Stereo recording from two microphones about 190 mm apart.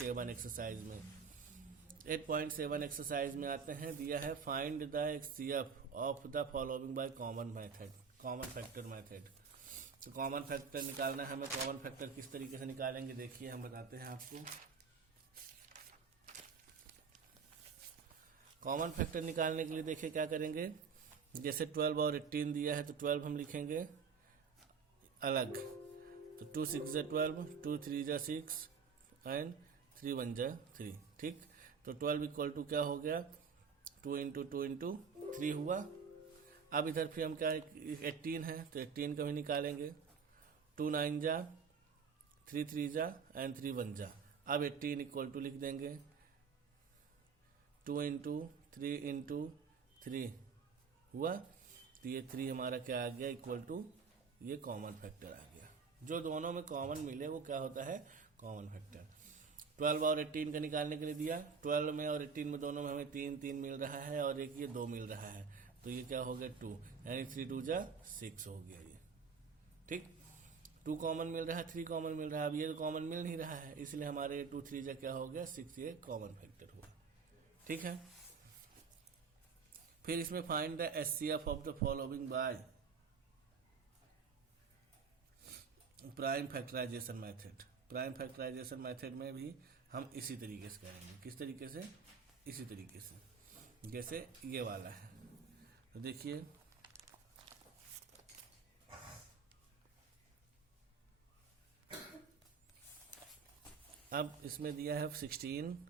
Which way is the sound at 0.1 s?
45° right (ahead or behind).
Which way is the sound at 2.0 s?
45° right (ahead or behind).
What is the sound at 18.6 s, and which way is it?
A man's voice, 45° right (ahead or behind).